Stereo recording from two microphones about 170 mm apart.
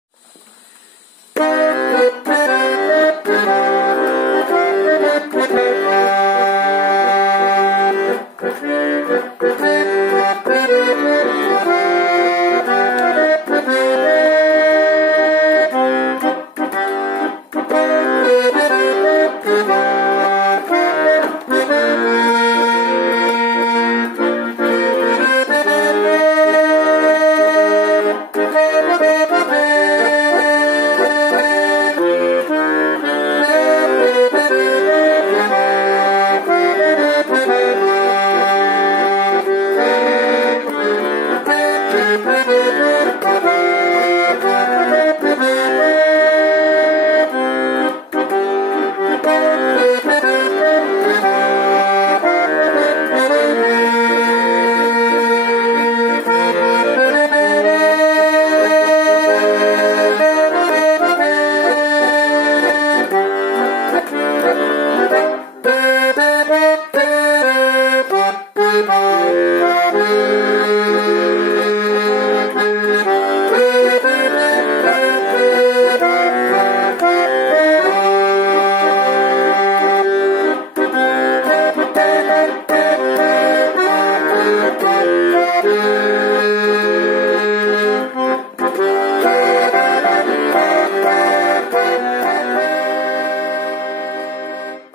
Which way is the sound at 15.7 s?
25° left (ahead or behind).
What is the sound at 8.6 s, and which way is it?
Accordion, 20° left (ahead or behind).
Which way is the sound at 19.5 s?
25° left (ahead or behind).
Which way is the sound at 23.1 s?
15° left (ahead or behind).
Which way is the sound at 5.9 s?
20° left (ahead or behind).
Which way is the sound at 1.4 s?
25° left (ahead or behind).